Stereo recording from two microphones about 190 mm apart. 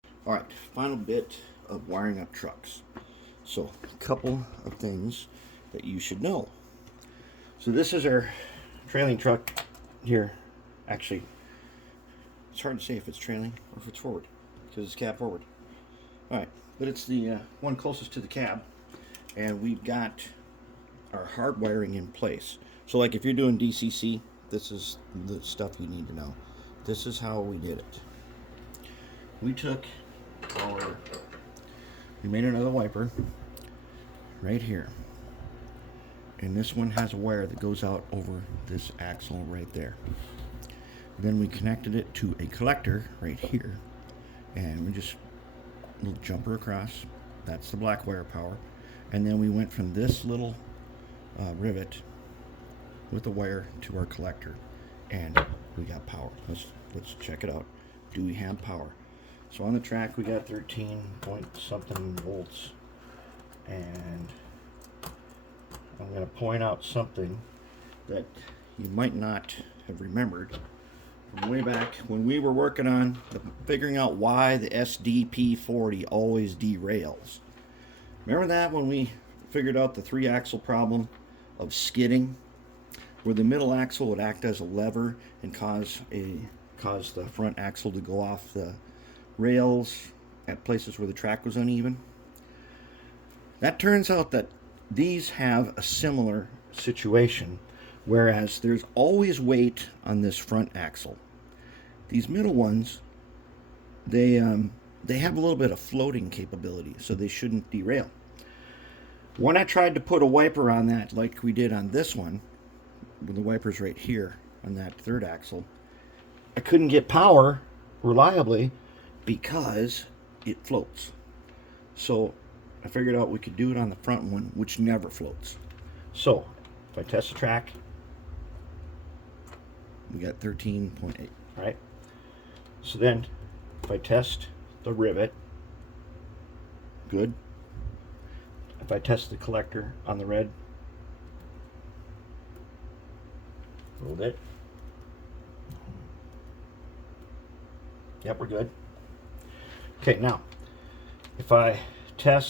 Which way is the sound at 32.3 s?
60° right (ahead or behind).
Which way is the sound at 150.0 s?
30° right (ahead or behind).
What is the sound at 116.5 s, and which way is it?
Speech, 45° right (ahead or behind).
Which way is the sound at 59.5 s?
55° right (ahead or behind).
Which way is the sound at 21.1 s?
55° right (ahead or behind).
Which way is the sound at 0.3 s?
40° right (ahead or behind).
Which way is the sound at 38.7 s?
45° right (ahead or behind).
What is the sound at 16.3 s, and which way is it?
Speech, 35° right (ahead or behind).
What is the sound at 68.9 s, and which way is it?
Speech, 55° right (ahead or behind).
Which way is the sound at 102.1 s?
55° right (ahead or behind).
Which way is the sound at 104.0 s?
55° right (ahead or behind).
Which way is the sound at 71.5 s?
65° right (ahead or behind).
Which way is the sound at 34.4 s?
60° right (ahead or behind).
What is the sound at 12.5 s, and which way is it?
Speech, 40° right (ahead or behind).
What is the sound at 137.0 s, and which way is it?
Speech, 45° right (ahead or behind).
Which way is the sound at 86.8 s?
45° right (ahead or behind).